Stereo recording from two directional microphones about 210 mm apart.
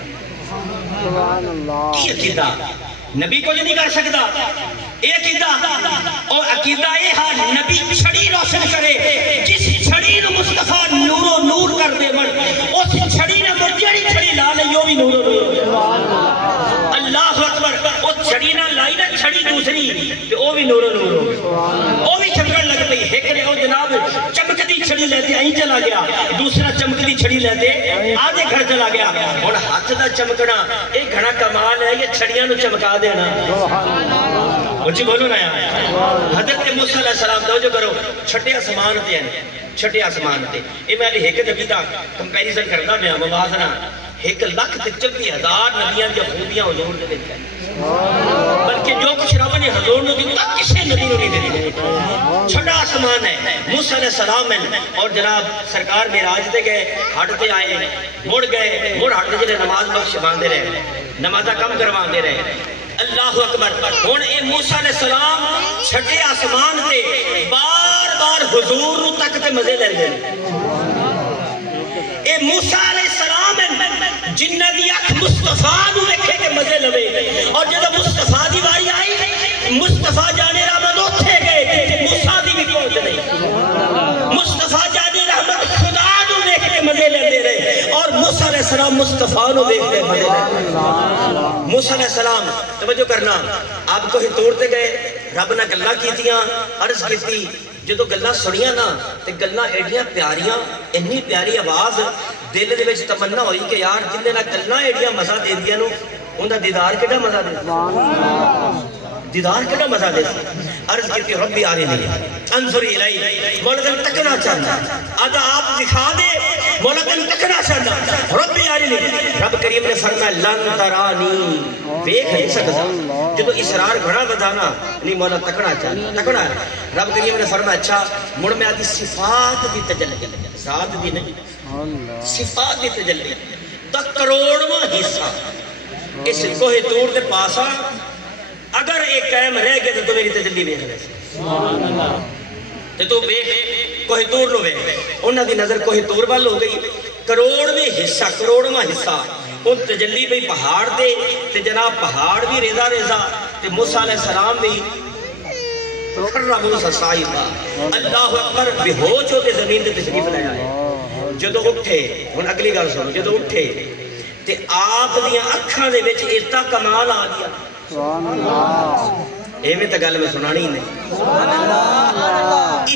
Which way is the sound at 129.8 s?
20° left (ahead or behind).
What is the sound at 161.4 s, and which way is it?
A man's voice, 15° left (ahead or behind).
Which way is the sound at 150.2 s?
20° left (ahead or behind).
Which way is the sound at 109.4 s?
15° left (ahead or behind).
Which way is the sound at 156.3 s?
20° left (ahead or behind).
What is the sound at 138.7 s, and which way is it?
A man's voice, 20° left (ahead or behind).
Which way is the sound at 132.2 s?
20° left (ahead or behind).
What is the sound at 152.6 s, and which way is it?
A man's voice, 20° left (ahead or behind).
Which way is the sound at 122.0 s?
15° left (ahead or behind).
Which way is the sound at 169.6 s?
15° left (ahead or behind).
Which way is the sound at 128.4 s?
15° left (ahead or behind).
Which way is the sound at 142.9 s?
15° left (ahead or behind).